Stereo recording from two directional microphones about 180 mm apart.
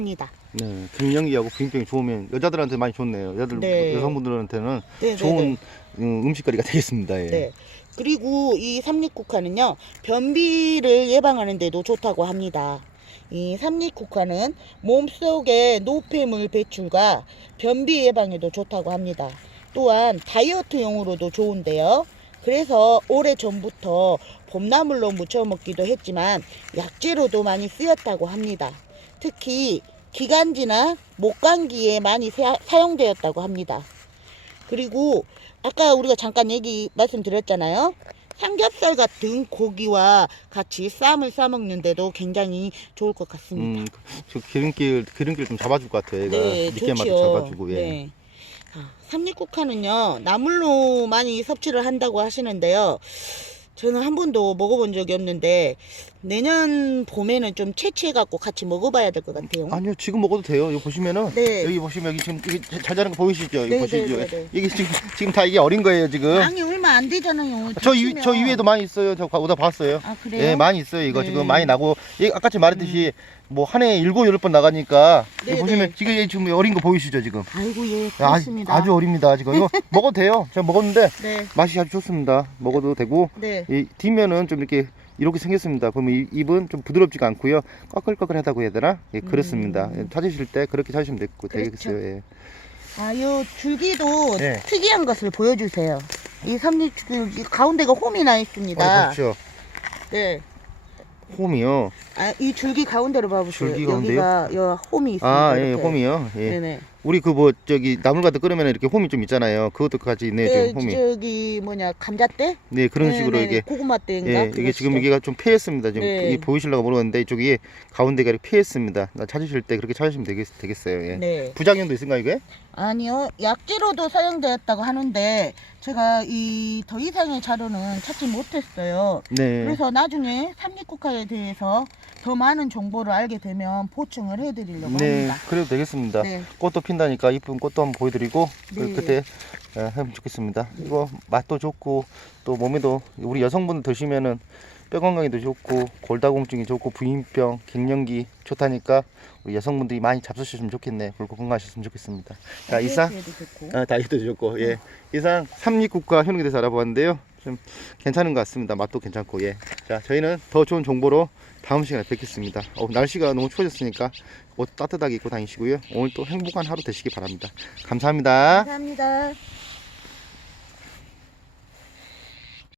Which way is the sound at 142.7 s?
Centre (ahead or behind).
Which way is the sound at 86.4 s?
10° right (ahead or behind).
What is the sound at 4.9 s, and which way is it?
Speech, 40° right (ahead or behind).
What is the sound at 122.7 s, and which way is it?
Speech, 30° left (ahead or behind).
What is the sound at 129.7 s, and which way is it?
Speech, 30° left (ahead or behind).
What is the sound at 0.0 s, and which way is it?
Speech, 40° right (ahead or behind).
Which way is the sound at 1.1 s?
5° left (ahead or behind).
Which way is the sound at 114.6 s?
5° right (ahead or behind).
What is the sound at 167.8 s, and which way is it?
Speech, centre (ahead or behind).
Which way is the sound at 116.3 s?
Centre (ahead or behind).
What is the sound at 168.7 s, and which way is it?
Speech, 35° left (ahead or behind).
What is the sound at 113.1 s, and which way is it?
Speech, 30° left (ahead or behind).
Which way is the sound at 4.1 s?
Centre (ahead or behind).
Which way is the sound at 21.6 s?
35° right (ahead or behind).